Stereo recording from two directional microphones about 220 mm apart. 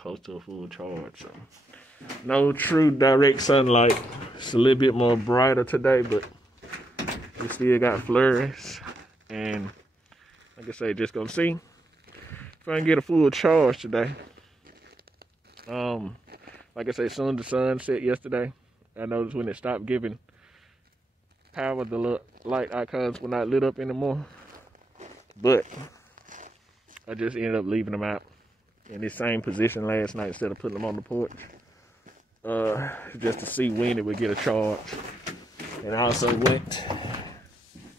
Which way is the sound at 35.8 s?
15° left (ahead or behind).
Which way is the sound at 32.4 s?
10° left (ahead or behind).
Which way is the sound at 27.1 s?
5° right (ahead or behind).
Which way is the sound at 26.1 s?
35° right (ahead or behind).